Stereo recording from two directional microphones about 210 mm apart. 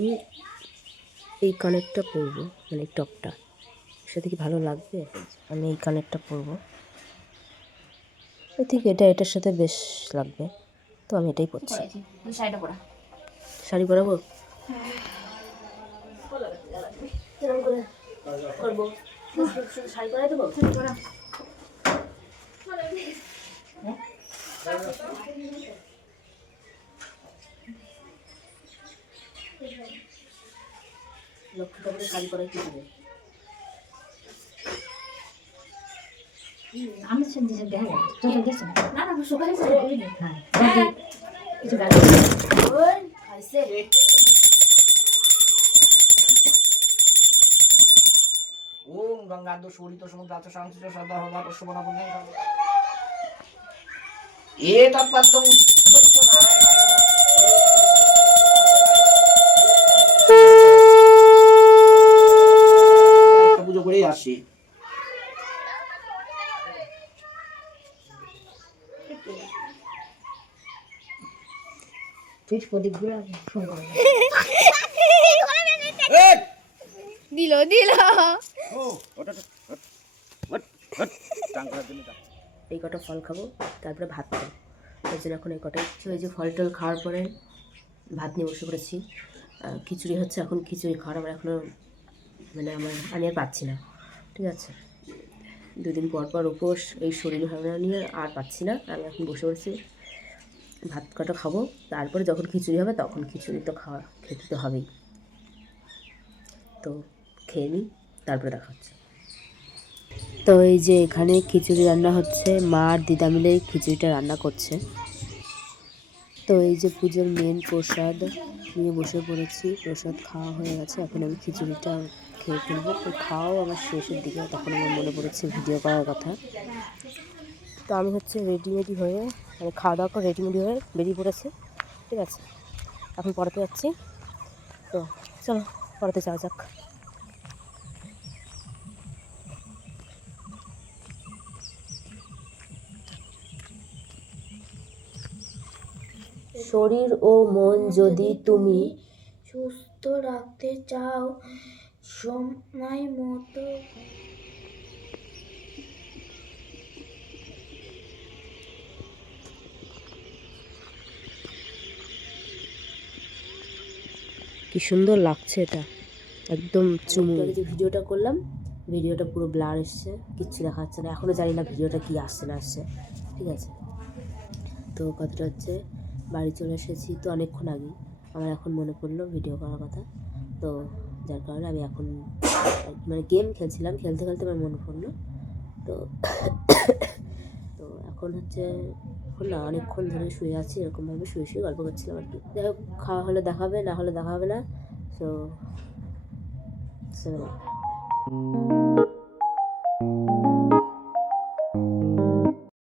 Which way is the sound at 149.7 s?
5° left (ahead or behind).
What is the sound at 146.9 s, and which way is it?
Speech, 15° right (ahead or behind).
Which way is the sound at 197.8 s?
Centre (ahead or behind).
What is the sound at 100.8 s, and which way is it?
Speech, 5° right (ahead or behind).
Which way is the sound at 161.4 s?
70° right (ahead or behind).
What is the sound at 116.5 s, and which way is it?
Speech, 20° left (ahead or behind).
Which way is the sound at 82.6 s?
10° right (ahead or behind).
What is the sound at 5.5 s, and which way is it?
Speech, centre (ahead or behind).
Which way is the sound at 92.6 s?
10° right (ahead or behind).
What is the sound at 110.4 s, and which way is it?
A woman's voice, 10° left (ahead or behind).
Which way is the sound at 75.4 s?
5° right (ahead or behind).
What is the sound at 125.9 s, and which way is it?
Speech, 20° left (ahead or behind).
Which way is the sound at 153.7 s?
45° left (ahead or behind).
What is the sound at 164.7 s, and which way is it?
Speech, 5° right (ahead or behind).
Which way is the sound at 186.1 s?
15° left (ahead or behind).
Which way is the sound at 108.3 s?
5° right (ahead or behind).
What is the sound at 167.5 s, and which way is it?
A woman's voice, 15° left (ahead or behind).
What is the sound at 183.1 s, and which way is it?
A woman's voice, 10° left (ahead or behind).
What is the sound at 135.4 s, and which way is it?
Speech, 5° left (ahead or behind).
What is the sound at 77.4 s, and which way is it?
Speech, 35° right (ahead or behind).